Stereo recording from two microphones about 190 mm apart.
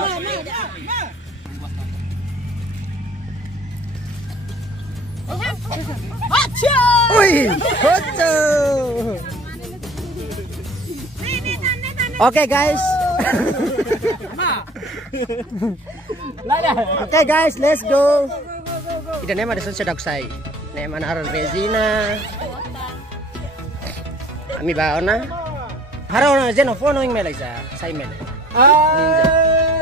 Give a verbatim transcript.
Oke guys. Oke guys, let's go. Ida nema ada sunset oxide. Nema naran resina. Ami ba ona. Hara ona jeno phone ing melai sa. Sai mele.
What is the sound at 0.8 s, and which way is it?
Music, 40° right (ahead or behind).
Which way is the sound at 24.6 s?
5° left (ahead or behind).